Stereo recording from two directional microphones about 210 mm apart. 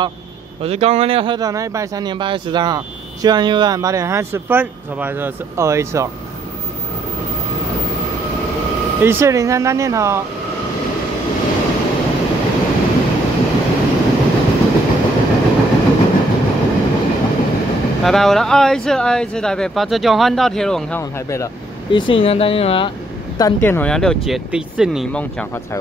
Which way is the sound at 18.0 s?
Centre (ahead or behind).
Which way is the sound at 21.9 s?
25° left (ahead or behind).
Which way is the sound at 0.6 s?
30° right (ahead or behind).